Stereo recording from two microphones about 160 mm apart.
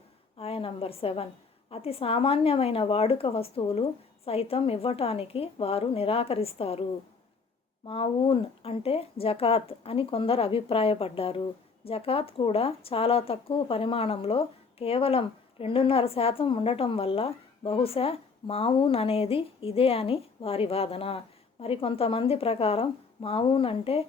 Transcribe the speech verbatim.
ఆయ number seven, అతి సామాన్యమైన వాడుక వస్తువులు సైతం ఇవ్వటానికి వారు నిరాకరిస్తారు. మాఊన్ అంటే జకాత్ అని కొందరు అభిప్రాయపడ్డారు. జకాత్ కూడా చాలా తక్కువ పరిమాణంలో కేవలం రెండున్నర శాతం ఉండటం వల్ల బహుశా మాఊన్ అనేది ఇదే అని వారి వాదన. మరికొంతమంది ప్రకారం మాఊన్ అంటే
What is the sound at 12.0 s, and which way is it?
Speech, 35° left (ahead or behind).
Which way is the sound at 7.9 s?
35° left (ahead or behind).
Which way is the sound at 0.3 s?
35° left (ahead or behind).